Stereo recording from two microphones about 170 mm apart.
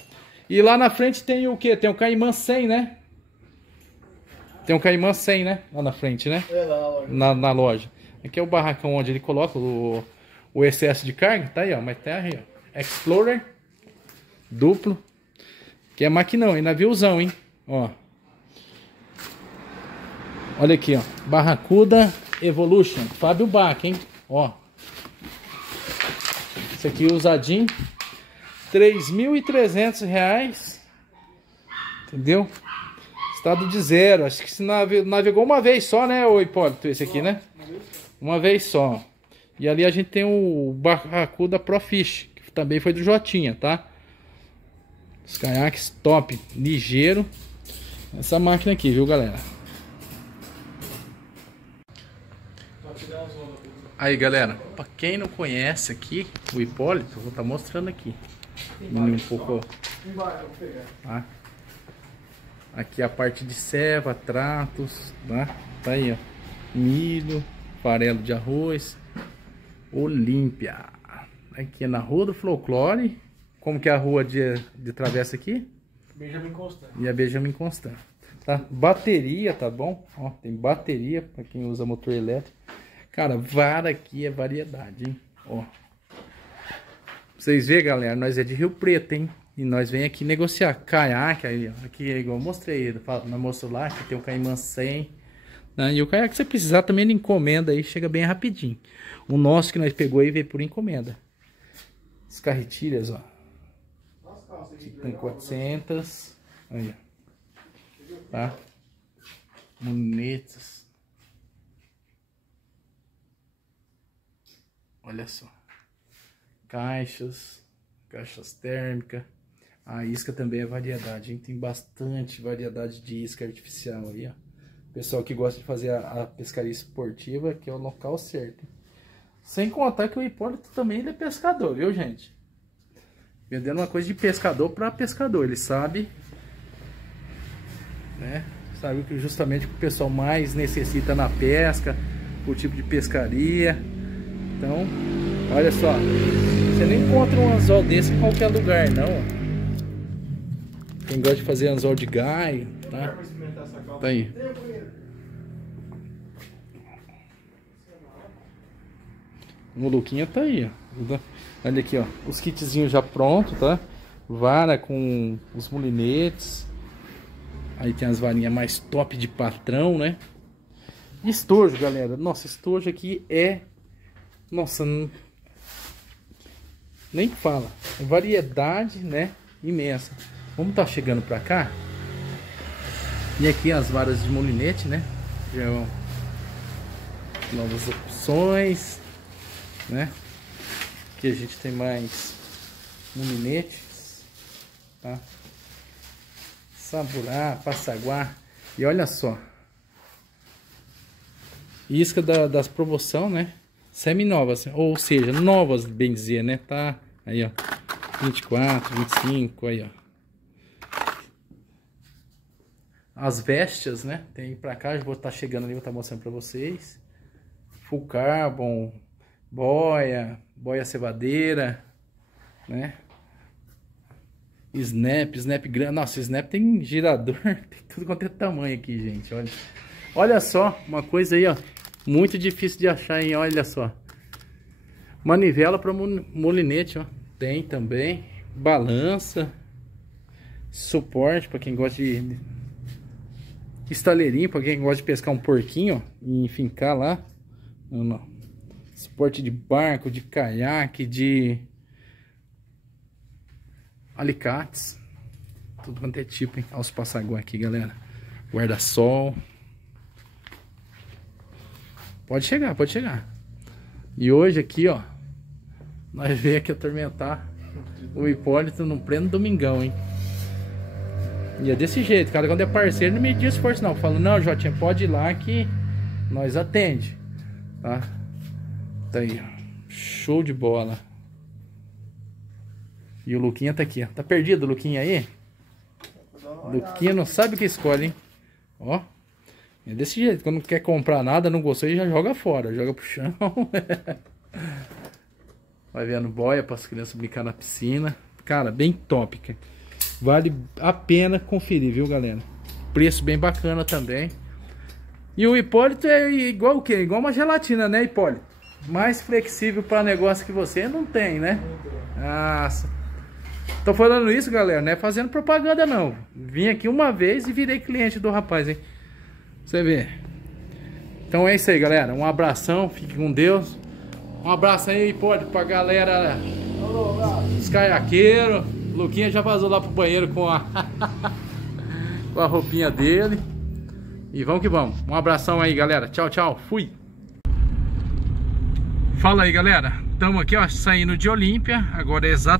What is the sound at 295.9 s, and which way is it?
Speech, 15° left (ahead or behind).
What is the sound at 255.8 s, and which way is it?
Speech, 15° left (ahead or behind).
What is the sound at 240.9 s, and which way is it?
Speech, 15° left (ahead or behind).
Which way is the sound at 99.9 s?
10° left (ahead or behind).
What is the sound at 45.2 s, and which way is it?
Speech, 15° left (ahead or behind).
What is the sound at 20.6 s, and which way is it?
Speech, 20° left (ahead or behind).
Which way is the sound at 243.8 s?
20° left (ahead or behind).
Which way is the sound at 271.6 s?
35° left (ahead or behind).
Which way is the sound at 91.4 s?
10° left (ahead or behind).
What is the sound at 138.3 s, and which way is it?
Speech, 15° left (ahead or behind).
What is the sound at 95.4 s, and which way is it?
Speech, 30° left (ahead or behind).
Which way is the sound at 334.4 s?
15° right (ahead or behind).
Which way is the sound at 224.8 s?
30° left (ahead or behind).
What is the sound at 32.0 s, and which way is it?
Speech, 15° left (ahead or behind).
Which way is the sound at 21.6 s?
45° left (ahead or behind).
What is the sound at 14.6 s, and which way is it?
Speech, 20° left (ahead or behind).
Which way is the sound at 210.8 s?
5° left (ahead or behind).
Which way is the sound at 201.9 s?
30° left (ahead or behind).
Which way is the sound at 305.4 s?
35° left (ahead or behind).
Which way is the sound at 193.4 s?
15° left (ahead or behind).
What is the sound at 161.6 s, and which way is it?
Speech, 20° left (ahead or behind).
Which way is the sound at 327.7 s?
60° right (ahead or behind).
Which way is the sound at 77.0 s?
15° left (ahead or behind).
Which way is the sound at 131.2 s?
Centre (ahead or behind).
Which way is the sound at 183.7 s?
20° left (ahead or behind).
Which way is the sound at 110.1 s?
5° left (ahead or behind).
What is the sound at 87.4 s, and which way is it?
A man's voice, 20° left (ahead or behind).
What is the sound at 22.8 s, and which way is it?
Speech, 35° left (ahead or behind).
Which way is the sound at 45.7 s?
25° left (ahead or behind).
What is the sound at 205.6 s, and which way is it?
Speech, 35° left (ahead or behind).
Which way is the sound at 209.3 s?
30° left (ahead or behind).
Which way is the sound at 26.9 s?
30° left (ahead or behind).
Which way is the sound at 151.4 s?
35° left (ahead or behind).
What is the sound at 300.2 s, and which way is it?
Speech, 50° left (ahead or behind).